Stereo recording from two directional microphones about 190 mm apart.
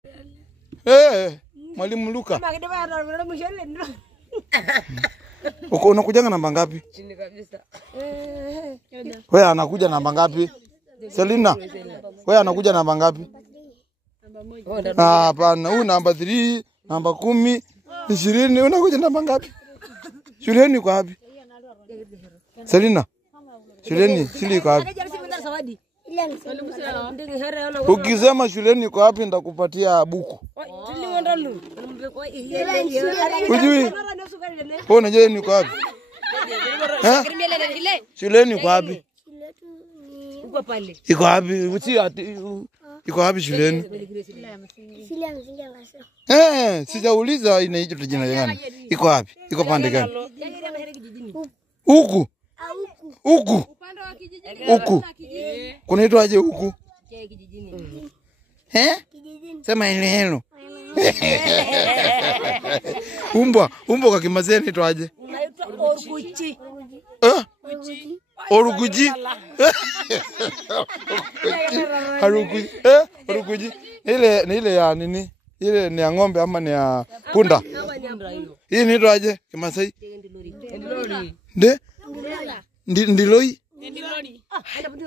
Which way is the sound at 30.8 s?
65° right (ahead or behind).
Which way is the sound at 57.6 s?
50° right (ahead or behind).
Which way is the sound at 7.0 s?
70° right (ahead or behind).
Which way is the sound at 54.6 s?
10° right (ahead or behind).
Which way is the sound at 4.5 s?
70° right (ahead or behind).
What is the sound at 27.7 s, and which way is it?
Speech, 10° right (ahead or behind).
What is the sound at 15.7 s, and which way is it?
Speech, 5° left (ahead or behind).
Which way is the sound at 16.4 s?
25° right (ahead or behind).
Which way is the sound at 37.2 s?
40° right (ahead or behind).